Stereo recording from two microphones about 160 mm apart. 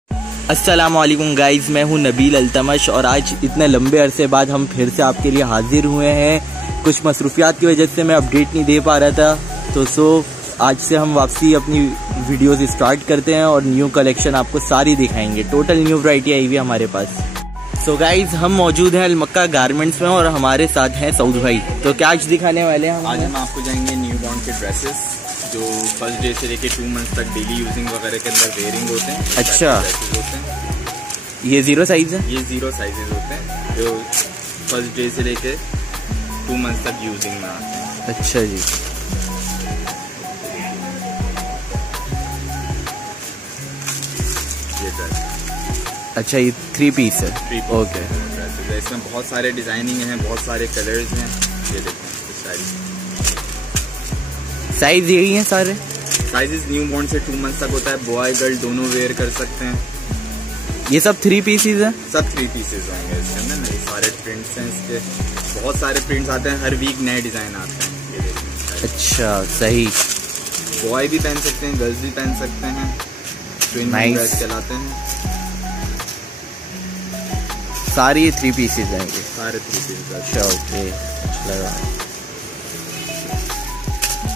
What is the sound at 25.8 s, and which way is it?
Speech, centre (ahead or behind).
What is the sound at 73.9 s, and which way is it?
Speech, 5° right (ahead or behind).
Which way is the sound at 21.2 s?
Centre (ahead or behind).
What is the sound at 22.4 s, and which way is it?
Speech, 25° right (ahead or behind).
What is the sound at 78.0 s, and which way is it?
Speech, 10° right (ahead or behind).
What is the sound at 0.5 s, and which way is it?
Speech, centre (ahead or behind).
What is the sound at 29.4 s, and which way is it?
Speech, 10° right (ahead or behind).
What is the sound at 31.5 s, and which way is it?
Speech, 10° right (ahead or behind).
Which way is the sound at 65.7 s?
10° left (ahead or behind).